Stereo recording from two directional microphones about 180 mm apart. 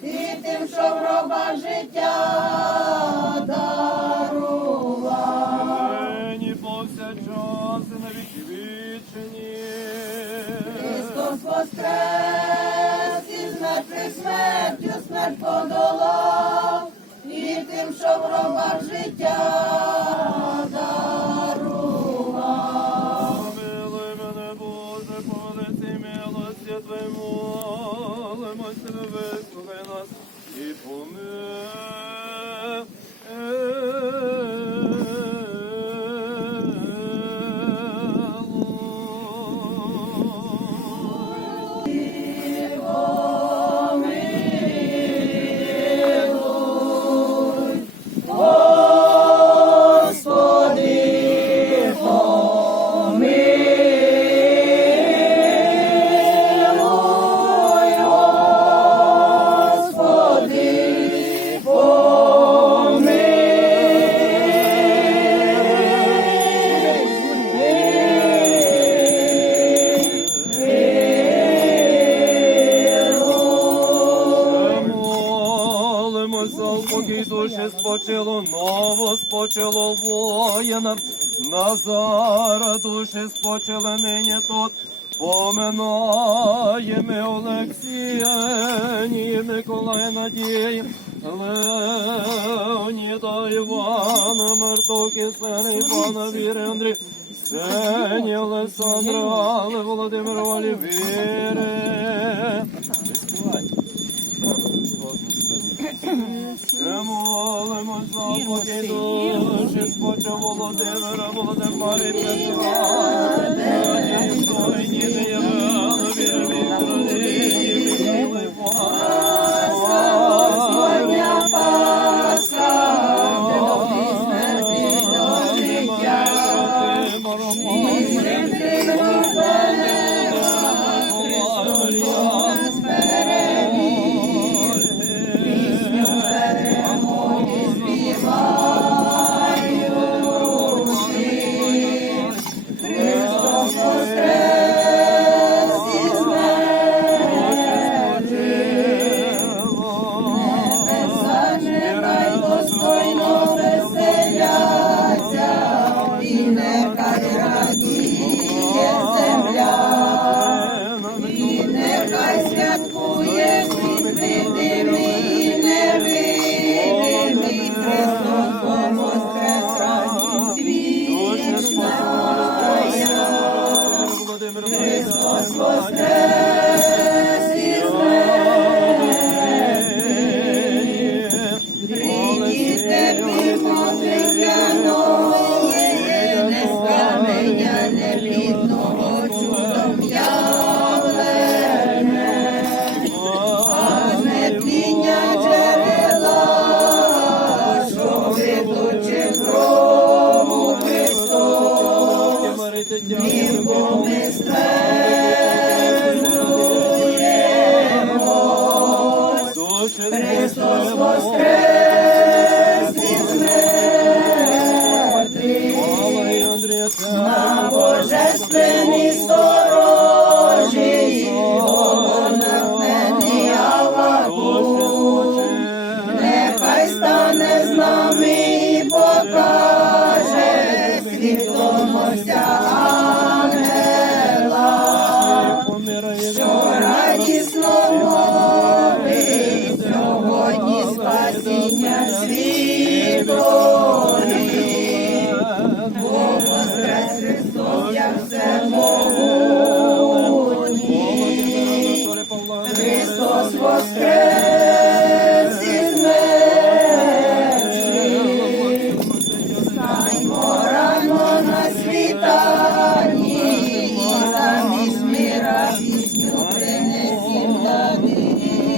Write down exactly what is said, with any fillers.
Дітям, що в гробах життя дарував. Нині повсякчас і на віки вічні. Христос воскрес, і мертвих смертю смерть подолав. І тим, що в гробах життя дарував. Помилуй мене, Боже, по великій милості Твоєму, молимось Тебе, вислухай нас і помилуй. Покій душі спочило, ново спочило воїна, Назара душі спочили нині тут, поминаємо Олексія, Миколая, Надії, Леоніда, Івана, Мартуки, Сена, Івана, Віри, Андрій, Сені, Олександра, Али, Володимира, Олі, Віри. Молимось за покій душі спочив Володимира, Володимирі, Петра, Надії, Історії, Ніни, Євгена, Віри, Віктора, Лідії, Михайла, Господня Пасха, любові, смерті, до життя, і зрити Господнего, Христос переміг. Пісню перемоги співаючи, Христос воскрес із смерті. Небеса нехай достойно веселяться, і нехай радіє земля, і нехай святкує світ видимий і невидимий, Христос воскрес радість вічна. Христос воскрес із мертвих, прийдіте примноження, не скамення неплідного чудом явлене, а нетління джерела, що виплаче грому Христос, небо ми стверджуємось, Христос воскрес із мертвих, на божественній сторожі, головнатхнений Авакум, нехай стане з нами і покаже світлом Отця ангела, що радісно мовить сьогодні спасіння світові. Бо воскрес Христос, як всемогутній, Христос воскрес із мертвих. Станьмо рано на світанні, і замість мира пісню принесім влади.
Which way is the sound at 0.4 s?
25° right (ahead or behind).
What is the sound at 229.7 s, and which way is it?
Chant, 40° right (ahead or behind).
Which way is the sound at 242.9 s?
40° right (ahead or behind).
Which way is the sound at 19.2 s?
25° right (ahead or behind).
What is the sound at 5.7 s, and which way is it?
Music, 10° right (ahead or behind).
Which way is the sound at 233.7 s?
45° right (ahead or behind).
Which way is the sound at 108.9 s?
30° right (ahead or behind).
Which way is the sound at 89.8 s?
25° right (ahead or behind).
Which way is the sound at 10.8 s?
25° right (ahead or behind).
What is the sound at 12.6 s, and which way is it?
Choir, 25° right (ahead or behind).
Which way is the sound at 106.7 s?
15° right (ahead or behind).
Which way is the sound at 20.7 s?
25° right (ahead or behind).